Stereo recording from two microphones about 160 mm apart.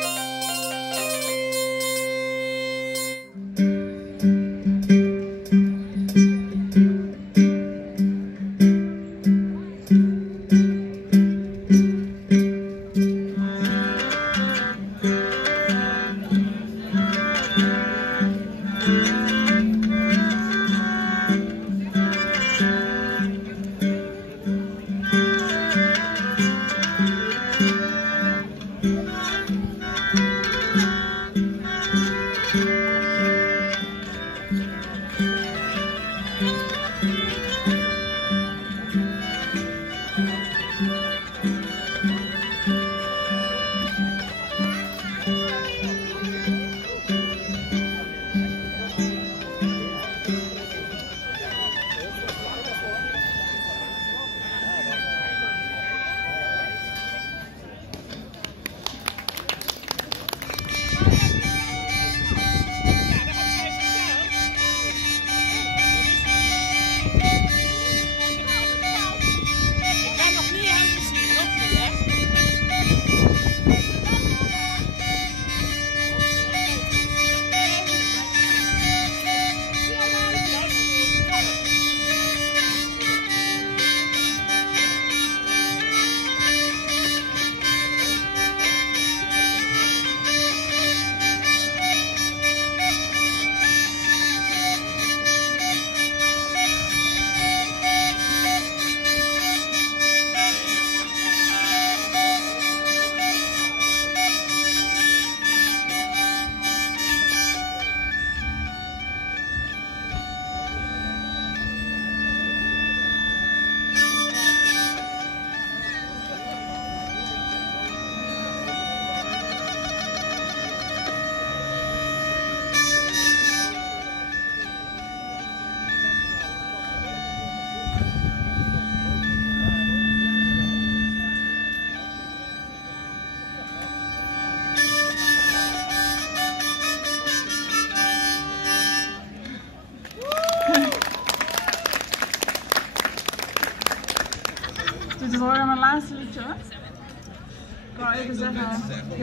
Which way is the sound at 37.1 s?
10° left (ahead or behind).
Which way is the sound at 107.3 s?
20° left (ahead or behind).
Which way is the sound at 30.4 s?
40° left (ahead or behind).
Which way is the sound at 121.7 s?
20° left (ahead or behind).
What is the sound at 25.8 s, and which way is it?
Music, 40° left (ahead or behind).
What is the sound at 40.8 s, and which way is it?
Music, 10° left (ahead or behind).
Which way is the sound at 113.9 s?
20° left (ahead or behind).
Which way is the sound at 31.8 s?
15° left (ahead or behind).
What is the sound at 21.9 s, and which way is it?
Music, 40° left (ahead or behind).